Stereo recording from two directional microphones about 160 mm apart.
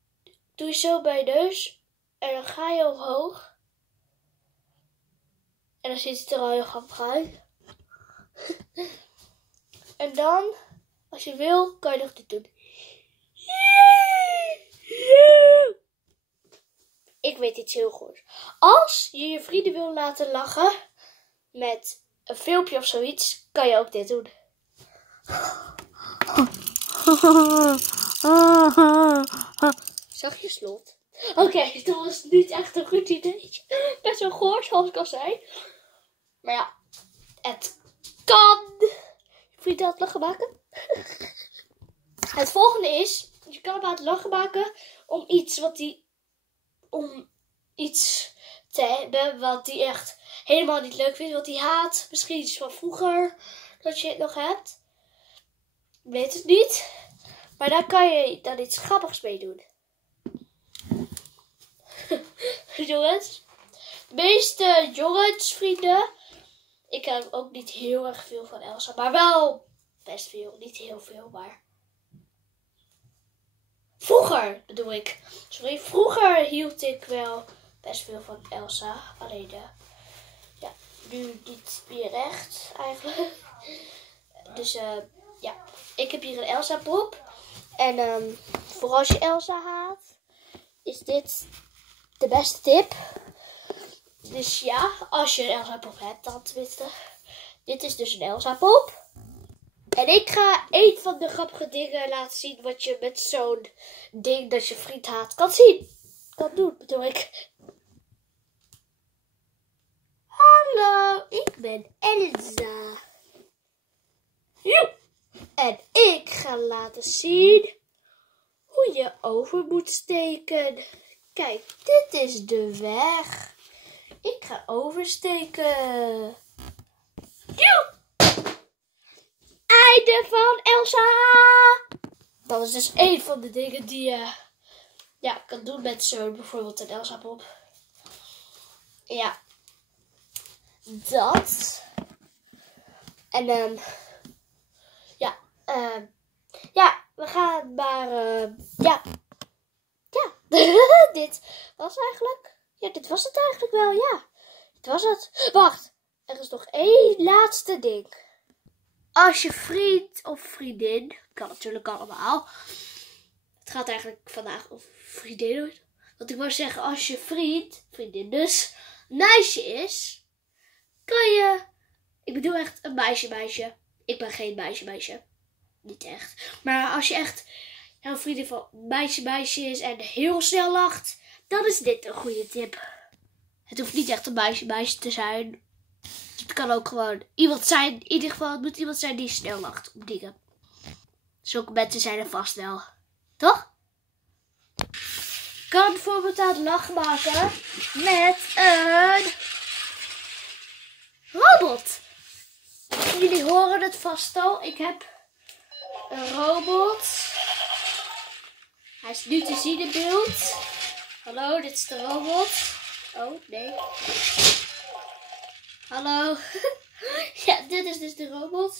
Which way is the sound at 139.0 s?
5° left (ahead or behind).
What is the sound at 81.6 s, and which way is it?
A woman's voice, centre (ahead or behind).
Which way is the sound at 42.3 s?
15° left (ahead or behind).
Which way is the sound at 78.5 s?
Centre (ahead or behind).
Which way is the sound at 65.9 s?
Centre (ahead or behind).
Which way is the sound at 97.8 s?
10° left (ahead or behind).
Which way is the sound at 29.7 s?
20° left (ahead or behind).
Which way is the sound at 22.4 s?
10° left (ahead or behind).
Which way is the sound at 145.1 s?
5° left (ahead or behind).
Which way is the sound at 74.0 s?
5° left (ahead or behind).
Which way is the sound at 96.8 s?
10° left (ahead or behind).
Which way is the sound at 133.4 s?
10° left (ahead or behind).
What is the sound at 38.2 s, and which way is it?
Speech, 10° left (ahead or behind).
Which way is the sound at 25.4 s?
20° left (ahead or behind).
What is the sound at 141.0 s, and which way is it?
A child's voice, 10° left (ahead or behind).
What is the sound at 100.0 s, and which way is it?
Speech, 15° left (ahead or behind).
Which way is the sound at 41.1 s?
20° left (ahead or behind).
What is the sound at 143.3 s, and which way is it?
A child's voice, 15° left (ahead or behind).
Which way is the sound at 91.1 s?
25° left (ahead or behind).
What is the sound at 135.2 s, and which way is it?
Speech, 5° left (ahead or behind).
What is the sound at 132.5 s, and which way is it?
A child's voice, 15° left (ahead or behind).